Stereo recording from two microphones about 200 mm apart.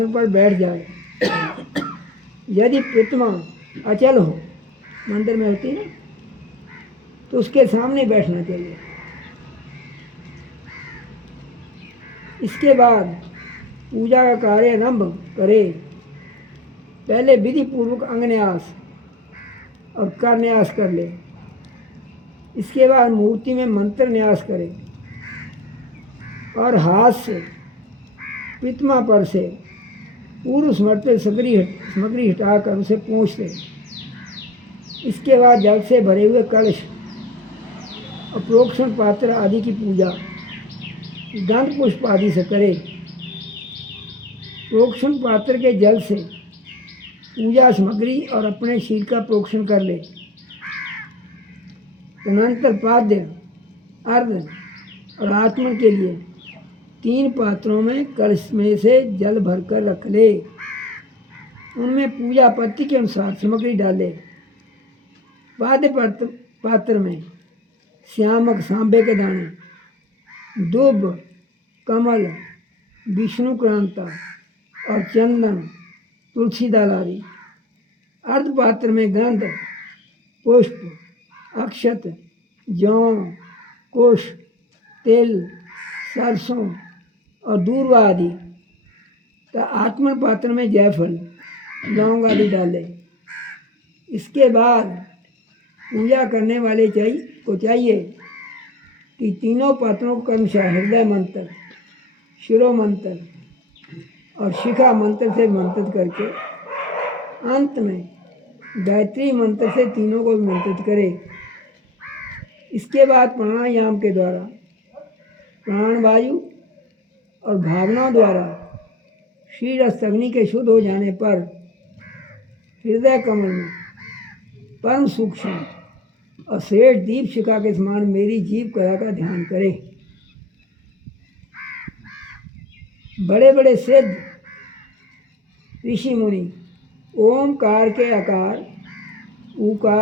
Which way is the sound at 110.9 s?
50° right (ahead or behind).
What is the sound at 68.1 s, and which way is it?
Speech, 30° right (ahead or behind).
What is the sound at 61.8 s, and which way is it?
Speech, 30° right (ahead or behind).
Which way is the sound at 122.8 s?
35° right (ahead or behind).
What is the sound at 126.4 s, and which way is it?
A man's voice, 35° right (ahead or behind).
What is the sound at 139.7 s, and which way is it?
A man's voice, 35° right (ahead or behind).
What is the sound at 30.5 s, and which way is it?
A woman's voice, 35° right (ahead or behind).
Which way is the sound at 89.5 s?
30° right (ahead or behind).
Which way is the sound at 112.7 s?
30° right (ahead or behind).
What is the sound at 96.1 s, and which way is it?
Speech, 35° right (ahead or behind).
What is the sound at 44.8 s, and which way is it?
A woman's voice, 35° right (ahead or behind).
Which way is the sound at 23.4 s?
35° right (ahead or behind).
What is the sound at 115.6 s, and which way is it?
Speech, 30° right (ahead or behind).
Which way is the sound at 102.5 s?
35° right (ahead or behind).